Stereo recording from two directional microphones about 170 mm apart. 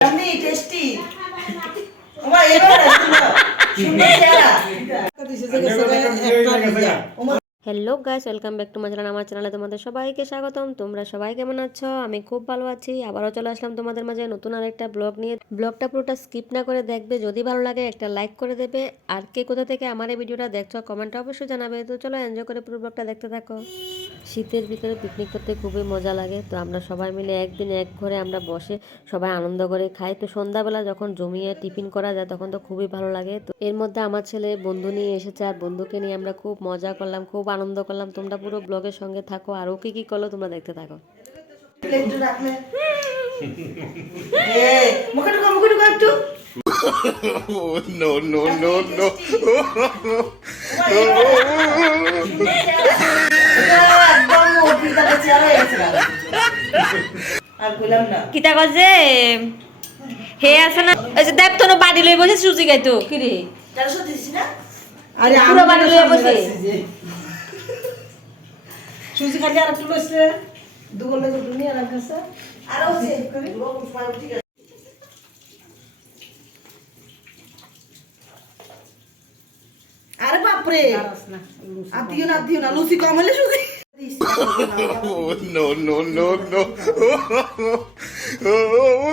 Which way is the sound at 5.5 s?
40° left (ahead or behind).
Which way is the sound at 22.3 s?
15° left (ahead or behind).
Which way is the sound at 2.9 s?
Centre (ahead or behind).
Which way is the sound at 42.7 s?
10° right (ahead or behind).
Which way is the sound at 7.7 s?
15° left (ahead or behind).